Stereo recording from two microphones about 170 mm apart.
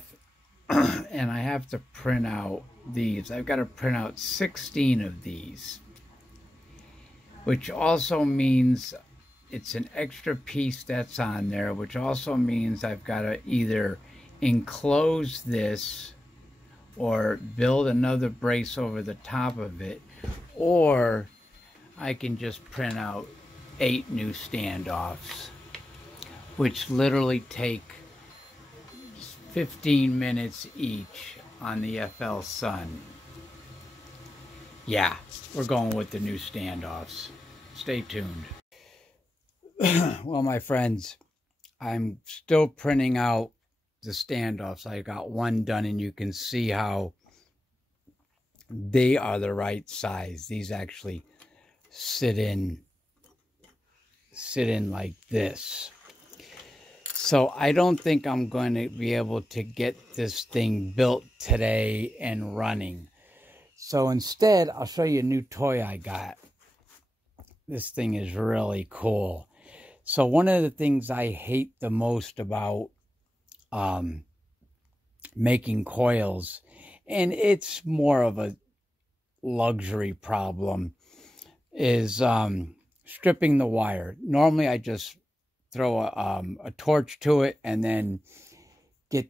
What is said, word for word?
and I have to print out these. I've got to print out sixteen of these, which also means it's an extra piece that's on there, which also means I've got to either enclose this or build another brace over the top of it, or I can just print out eight new standoffs, which literally take fifteen minutes each on the F L Sun. Yeah, we're going with the new standoffs. Stay tuned. Well, my friends, I'm still printing out the standoffs. I got one done, and you can see how they are the right size. These actually sit in sit in like this. So I don't think I'm going to be able to get this thing built today and running. So instead, I'll show you a new toy I got. This thing is really cool. So one of the things I hate the most about um, making coils, and it's more of a luxury problem, is um, stripping the wire. Normally I just throw a, um, a torch to it and then get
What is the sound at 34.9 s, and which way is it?
Speech, 5° left (ahead or behind).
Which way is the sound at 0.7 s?
Centre (ahead or behind).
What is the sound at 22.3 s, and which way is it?
Speech, centre (ahead or behind).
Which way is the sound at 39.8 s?
40° left (ahead or behind).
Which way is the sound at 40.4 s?
10° left (ahead or behind).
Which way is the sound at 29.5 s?
5° left (ahead or behind).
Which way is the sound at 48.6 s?
5° left (ahead or behind).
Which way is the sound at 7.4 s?
5° left (ahead or behind).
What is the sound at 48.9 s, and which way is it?
Speech, 5° left (ahead or behind).